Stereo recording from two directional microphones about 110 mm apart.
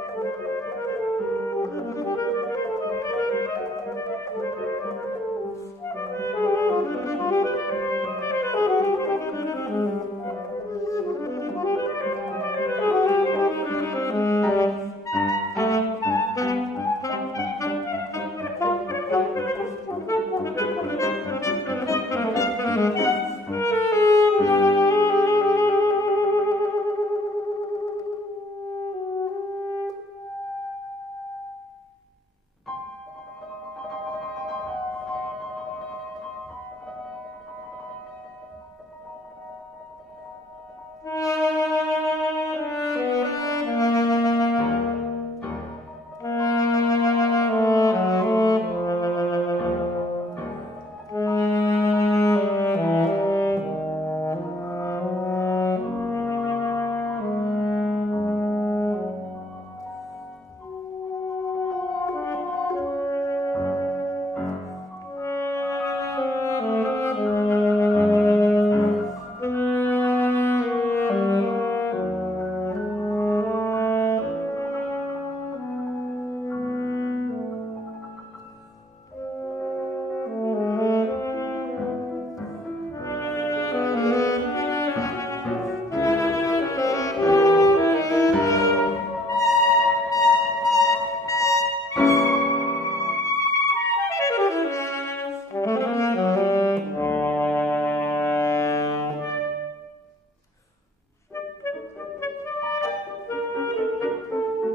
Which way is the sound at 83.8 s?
30° left (ahead or behind).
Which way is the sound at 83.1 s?
30° left (ahead or behind).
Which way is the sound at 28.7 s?
30° left (ahead or behind).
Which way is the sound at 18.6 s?
30° left (ahead or behind).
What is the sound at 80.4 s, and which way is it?
French horn, 30° left (ahead or behind).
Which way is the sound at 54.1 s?
25° left (ahead or behind).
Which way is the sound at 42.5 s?
30° left (ahead or behind).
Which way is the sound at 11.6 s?
30° left (ahead or behind).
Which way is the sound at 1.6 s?
30° left (ahead or behind).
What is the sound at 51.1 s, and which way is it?
Music, 30° left (ahead or behind).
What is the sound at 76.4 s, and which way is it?
Music, 30° left (ahead or behind).